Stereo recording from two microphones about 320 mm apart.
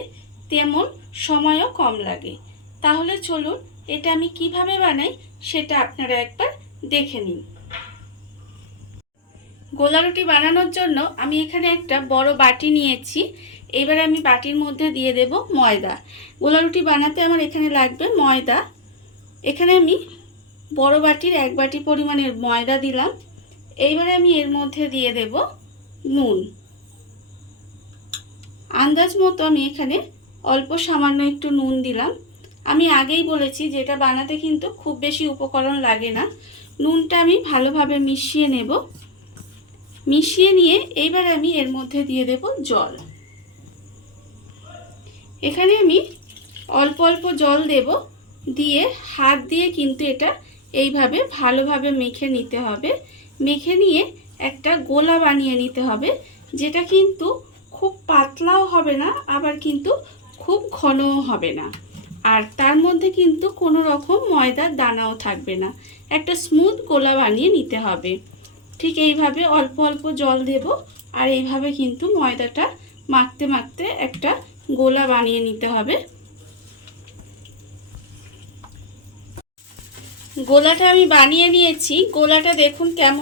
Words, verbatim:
তেমন সময়ও কম লাগে। তাহলে চলুন এটা আমি কিভাবে বানাই সেটা আপনারা একবার দেখে নিন। গোলা রুটি বানানোর জন্য আমি এখানে একটা বড় বাটি নিয়েছি। এবার আমি বাটির মধ্যে দিয়ে দেব ময়দা। গোলা রুটি বানাতে আমার এখানে লাগবে ময়দা। এখানে আমি বড় বাটির এক বাটি পরিমাণের ময়দা দিলাম। এইবারে আমি এর মধ্যে দিয়ে দেব নুন। আন্দাজ মতো আমি এখানে অল্প সামান্য একটু নুন দিলাম। আমি আগেই বলেছি যে এটা বানাতে কিন্তু খুব বেশি উপকরণ লাগে না। নুনটা আমি ভালোভাবে মিশিয়ে নেব। মিশিয়ে নিয়ে এইবার আমি এর মধ্যে দিয়ে দেব জল। এখানে আমি অল্প অল্প জল দেব, দিয়ে হাত দিয়ে কিন্তু এটা এইভাবে ভালোভাবে মেখে নিতে হবে। মেখে নিয়ে একটা গোলা বানিয়ে নিতে হবে, যেটা কিন্তু খুব পাতলাও হবে না, আবার কিন্তু খুব ঘনও হবে না, আর তার মধ্যে কিন্তু কোনো রকম ময়দার দানাও থাকবে না। একটা স্মুথ গোলা বানিয়ে নিতে হবে। ঠিক এইভাবে অল্প অল্প জল দেব, আর এইভাবে কিন্তু ময়দাটা মাখতে মাখতে একটা গোলা বানিয়ে নিতে হবে। গোলাটা আমি বানিয়ে নিয়েছি। গোলাটা দেখুন কেমন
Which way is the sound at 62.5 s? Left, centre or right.
Centre.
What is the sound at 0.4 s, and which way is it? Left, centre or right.
Speech, centre.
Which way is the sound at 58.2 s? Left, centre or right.
Left.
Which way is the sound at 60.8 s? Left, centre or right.
Left.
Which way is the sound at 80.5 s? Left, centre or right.
Centre.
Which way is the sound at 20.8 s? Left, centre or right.
Left.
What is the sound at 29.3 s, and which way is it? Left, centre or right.
A woman's voice, centre.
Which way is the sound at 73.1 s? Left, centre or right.
Left.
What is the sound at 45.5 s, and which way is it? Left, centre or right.
Speech, left.